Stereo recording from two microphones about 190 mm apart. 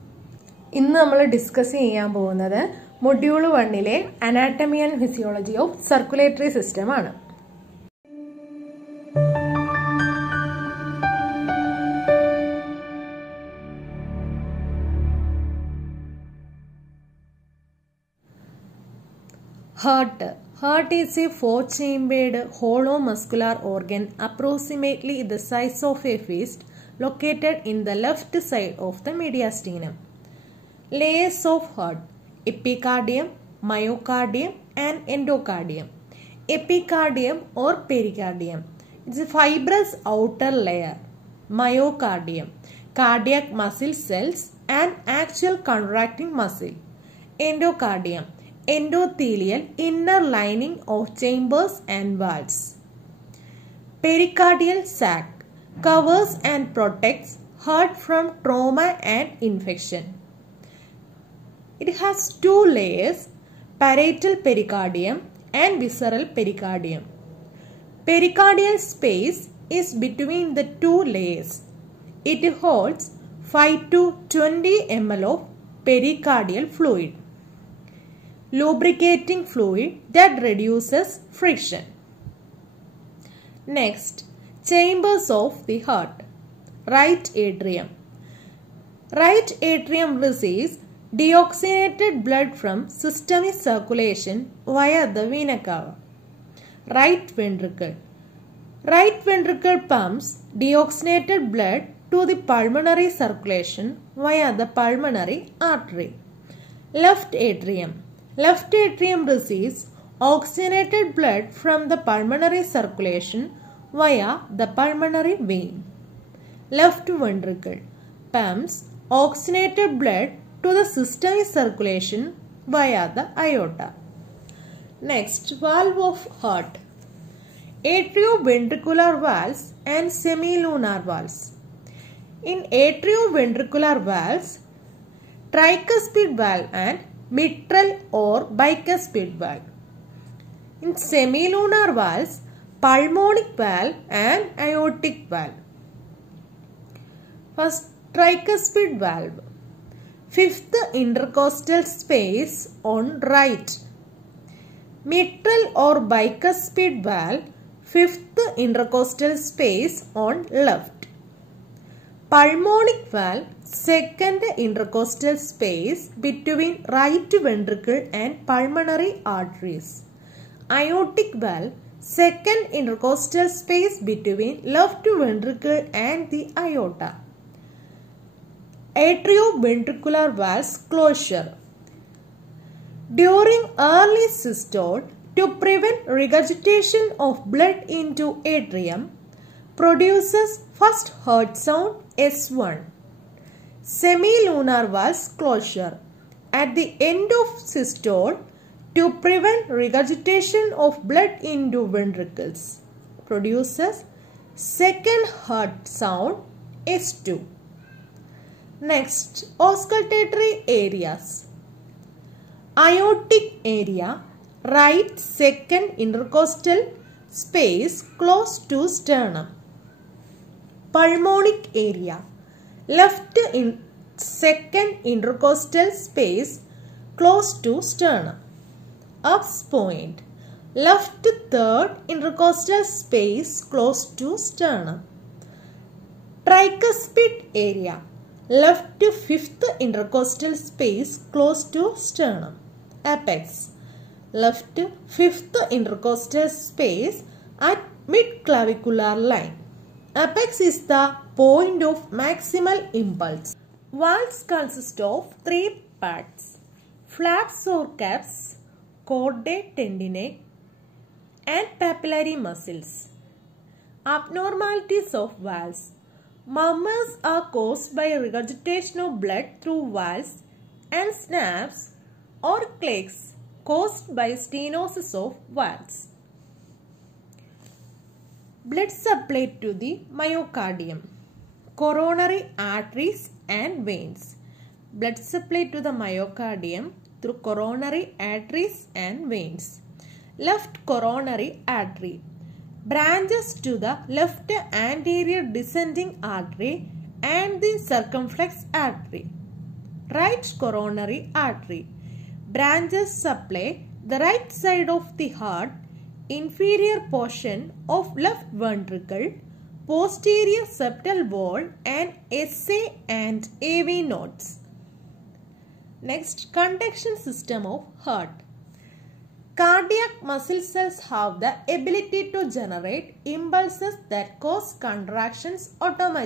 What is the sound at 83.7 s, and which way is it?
A woman's voice, 20° right (ahead or behind).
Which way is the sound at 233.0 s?
20° right (ahead or behind).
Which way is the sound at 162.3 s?
15° right (ahead or behind).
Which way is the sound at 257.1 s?
10° right (ahead or behind).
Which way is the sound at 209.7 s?
20° right (ahead or behind).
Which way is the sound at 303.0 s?
15° right (ahead or behind).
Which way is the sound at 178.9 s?
15° right (ahead or behind).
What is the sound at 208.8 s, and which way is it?
A woman's voice, 20° right (ahead or behind).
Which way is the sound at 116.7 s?
20° right (ahead or behind).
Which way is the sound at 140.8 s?
15° right (ahead or behind).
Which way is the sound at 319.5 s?
15° right (ahead or behind).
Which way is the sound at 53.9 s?
15° right (ahead or behind).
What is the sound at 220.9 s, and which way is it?
A woman's voice, 15° right (ahead or behind).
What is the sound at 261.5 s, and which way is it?
A woman's voice, 10° right (ahead or behind).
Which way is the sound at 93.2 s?
20° right (ahead or behind).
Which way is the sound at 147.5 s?
15° right (ahead or behind).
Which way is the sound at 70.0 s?
15° right (ahead or behind).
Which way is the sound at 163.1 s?
15° right (ahead or behind).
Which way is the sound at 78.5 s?
15° right (ahead or behind).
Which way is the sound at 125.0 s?
25° right (ahead or behind).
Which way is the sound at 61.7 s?
15° right (ahead or behind).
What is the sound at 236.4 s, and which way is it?
A woman's voice, 20° right (ahead or behind).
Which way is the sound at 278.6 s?
15° right (ahead or behind).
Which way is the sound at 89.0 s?
20° right (ahead or behind).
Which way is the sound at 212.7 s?
20° right (ahead or behind).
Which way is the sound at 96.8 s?
20° right (ahead or behind).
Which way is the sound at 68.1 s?
15° right (ahead or behind).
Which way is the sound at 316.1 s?
20° right (ahead or behind).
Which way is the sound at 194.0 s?
15° right (ahead or behind).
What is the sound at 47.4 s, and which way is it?
A woman's voice, 15° right (ahead or behind).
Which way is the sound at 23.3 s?
15° right (ahead or behind).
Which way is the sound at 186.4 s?
15° right (ahead or behind).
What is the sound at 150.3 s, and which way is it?
A woman's voice, 15° right (ahead or behind).